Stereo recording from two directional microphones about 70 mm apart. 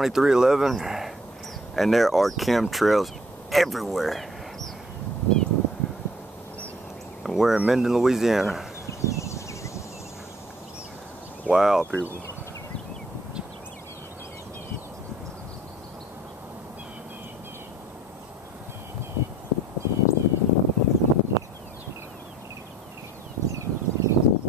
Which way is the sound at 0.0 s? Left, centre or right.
Centre.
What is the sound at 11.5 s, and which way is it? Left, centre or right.
Speech, centre.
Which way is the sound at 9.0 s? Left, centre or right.
Left.